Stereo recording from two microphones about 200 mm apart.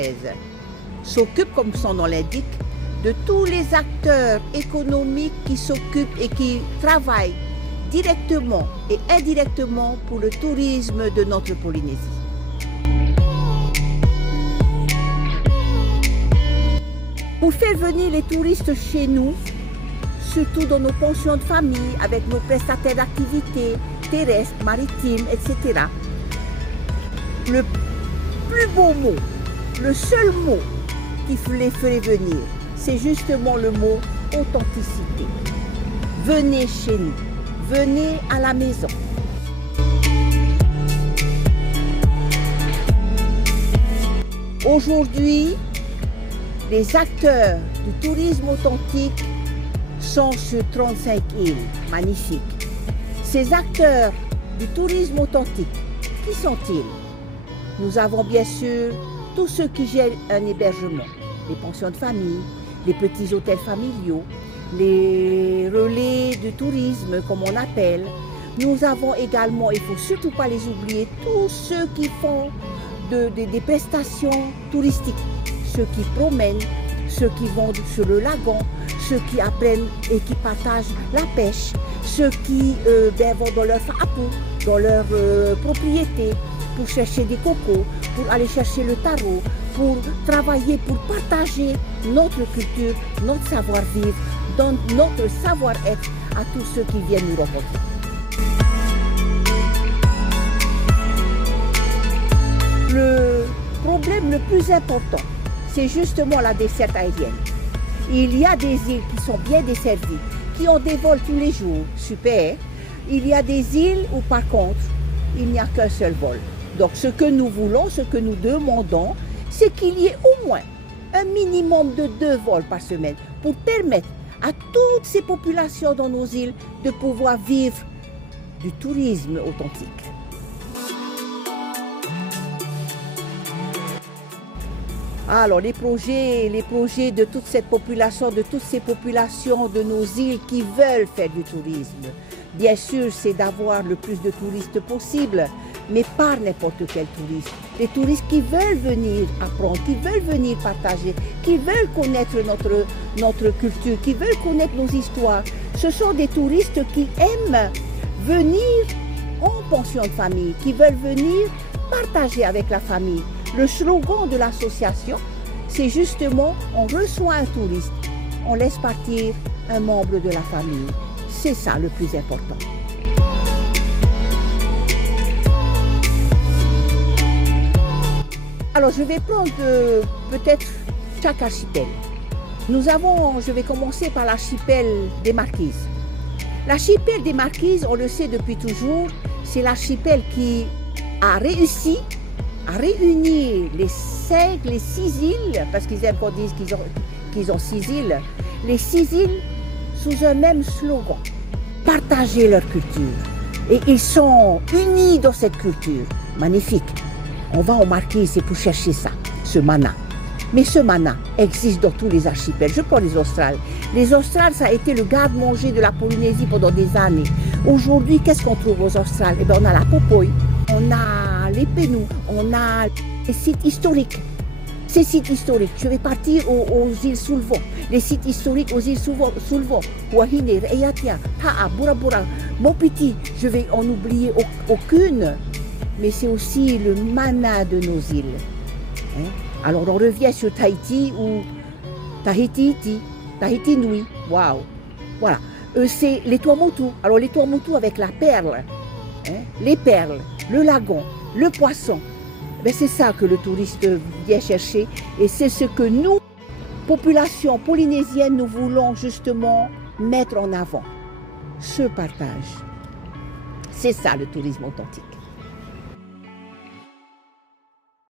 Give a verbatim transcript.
s'occupe, comme son nom l'indique, de tous les acteurs économiques qui s'occupent et qui travaillent directement et indirectement pour le tourisme de notre Polynésie. Pour faire venir les touristes chez nous, surtout dans nos pensions de famille, avec nos prestataires d'activités terrestres, maritimes, et cetera, le plus beau mot, le seul mot qui les ferait venir, c'est justement le mot authenticité. Venez chez nous, venez à la maison. Aujourd'hui, les acteurs du tourisme authentique sont sur trente-cinq îles magnifiques. Ces acteurs du tourisme authentique, qui sont-ils? Nous avons bien sûr tous ceux qui gèrent un hébergement, les pensions de famille, les petits hôtels familiaux, les relais du tourisme comme on appelle. Nous avons également, il ne faut surtout pas les oublier, tous ceux qui font de, de, des prestations touristiques, ceux qui promènent, ceux qui vont sur le lagon, ceux qui apprennent et qui partagent la pêche, ceux qui euh, ben, vont dans leur fa'apou, dans leur euh, propriété, pour chercher des cocos, pour aller chercher le tarot, pour travailler, pour partager notre culture, notre savoir-vivre, notre savoir-être à tous ceux qui viennent nous rencontrer. Le problème le plus important, c'est justement la desserte aérienne. Il y a des îles qui sont bien desservies, qui ont des vols tous les jours, super. Il y a des îles où par contre, il n'y a qu'un seul vol. Donc ce que nous voulons, ce que nous demandons, c'est qu'il y ait au moins un minimum de deux vols par semaine pour permettre à toutes ces populations dans nos îles de pouvoir vivre du tourisme authentique. Alors les projets, les projets de toute cette population, de toutes ces populations de nos îles qui veulent faire du tourisme, bien sûr c'est d'avoir le plus de touristes possible, mais pas n'importe quel touriste. Les touristes qui veulent venir apprendre, qui veulent venir partager, qui veulent connaître notre, notre culture, qui veulent connaître nos histoires. Ce sont des touristes qui aiment venir en pension de famille, qui veulent venir partager avec la famille. Le slogan de l'association, c'est justement on reçoit un touriste, on laisse partir un membre de la famille. C'est ça le plus important. Alors je vais prendre euh, peut-être chaque archipel. Nous avons, je vais commencer par l'archipel des Marquises. L'archipel des Marquises, on le sait depuis toujours, c'est l'archipel qui a réussi à réunir les cinq, les six îles, parce qu'ils aiment qu'on dise qu'ils ont, qu'ils ont six îles, les six îles sous un même slogan, partager leur culture. Et ils sont unis dans cette culture, magnifique. On va aux Marquises, c'est pour chercher ça, ce mana. Mais ce mana existe dans tous les archipels. Je prends les Australes. Les Australes, ça a été le garde-manger de la Polynésie pendant des années. Aujourd'hui, qu'est-ce qu'on trouve aux Australes? Eh bien, on a la popoï, on a les pénous, on a les sites historiques. Ces sites historiques, je vais partir aux, aux îles sous le vent. Les sites historiques aux îles sous le vent. Wahine, Reiatia, Ta'a, Burabura, Mopiti. Je vais en oublier aucune. Mais c'est aussi le mana de nos îles. Hein? Alors on revient sur Tahiti ou Tahiti, Tahiti Nui. Waouh! Voilà. Euh, c'est les Tuamotu. Alors les Tuamotu avec la perle, hein? Les perles, le lagon, le poisson. Ben, c'est ça que le touriste vient chercher et c'est ce que nous, population polynésienne, nous voulons justement mettre en avant. Ce partage. C'est ça le tourisme authentique.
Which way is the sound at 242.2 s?
50° right (ahead or behind).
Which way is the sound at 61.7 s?
60° right (ahead or behind).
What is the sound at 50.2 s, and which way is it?
Speech, 60° right (ahead or behind).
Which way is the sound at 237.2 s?
50° right (ahead or behind).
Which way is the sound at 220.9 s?
60° right (ahead or behind).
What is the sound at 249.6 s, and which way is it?
Speech, 50° right (ahead or behind).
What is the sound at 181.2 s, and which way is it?
Speech, 50° right (ahead or behind).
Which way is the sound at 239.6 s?
65° right (ahead or behind).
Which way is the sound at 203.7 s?
50° right (ahead or behind).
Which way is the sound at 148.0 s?
45° right (ahead or behind).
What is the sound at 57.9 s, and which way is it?
Speech, 60° right (ahead or behind).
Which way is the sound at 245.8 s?
50° right (ahead or behind).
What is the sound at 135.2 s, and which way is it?
Speech, 55° right (ahead or behind).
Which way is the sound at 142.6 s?
50° right (ahead or behind).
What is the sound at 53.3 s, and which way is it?
Speech, 55° right (ahead or behind).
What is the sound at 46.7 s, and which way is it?
Speech, 55° right (ahead or behind).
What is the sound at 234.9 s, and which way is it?
Speech, 50° right (ahead or behind).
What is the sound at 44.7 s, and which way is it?
Speech, 55° right (ahead or behind).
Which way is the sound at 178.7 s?
50° right (ahead or behind).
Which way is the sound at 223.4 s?
45° right (ahead or behind).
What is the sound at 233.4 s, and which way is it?
Speech, 60° right (ahead or behind).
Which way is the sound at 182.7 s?
50° right (ahead or behind).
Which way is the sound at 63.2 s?
60° right (ahead or behind).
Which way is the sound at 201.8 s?
50° right (ahead or behind).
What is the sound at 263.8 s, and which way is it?
Speech, 45° right (ahead or behind).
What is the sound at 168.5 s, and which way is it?
Speech, 45° right (ahead or behind).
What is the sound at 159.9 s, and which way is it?
Speech, 45° right (ahead or behind).